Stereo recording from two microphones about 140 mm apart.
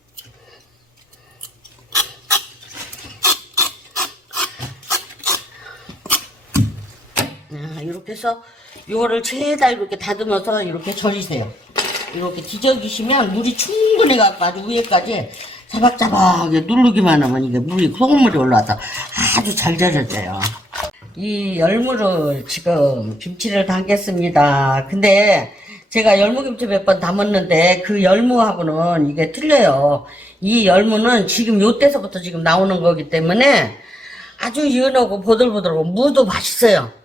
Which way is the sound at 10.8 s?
35° left (ahead or behind).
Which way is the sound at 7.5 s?
Centre (ahead or behind).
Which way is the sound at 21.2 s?
5° right (ahead or behind).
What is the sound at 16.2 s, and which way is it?
Speech, centre (ahead or behind).